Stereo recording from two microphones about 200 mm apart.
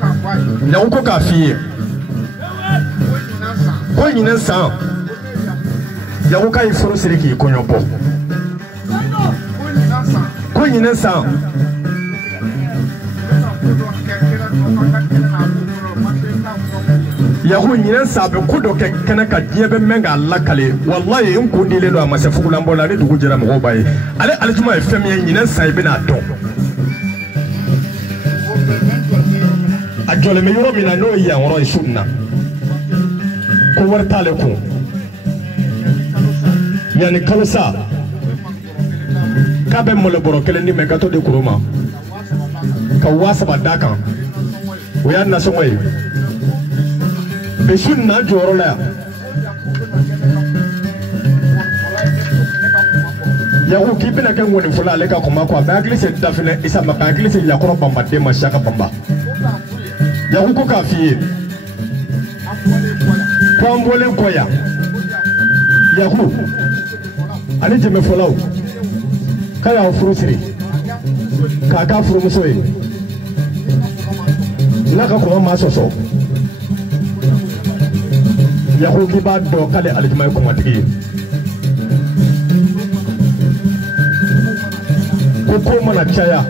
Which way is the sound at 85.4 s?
30° left (ahead or behind).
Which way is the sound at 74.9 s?
30° left (ahead or behind).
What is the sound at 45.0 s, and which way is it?
Speech, 35° left (ahead or behind).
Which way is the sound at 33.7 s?
30° left (ahead or behind).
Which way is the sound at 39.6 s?
35° left (ahead or behind).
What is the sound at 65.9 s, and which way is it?
Speech, 30° left (ahead or behind).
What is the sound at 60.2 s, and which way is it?
A man's voice, 30° left (ahead or behind).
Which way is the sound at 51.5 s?
30° left (ahead or behind).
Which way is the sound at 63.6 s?
30° left (ahead or behind).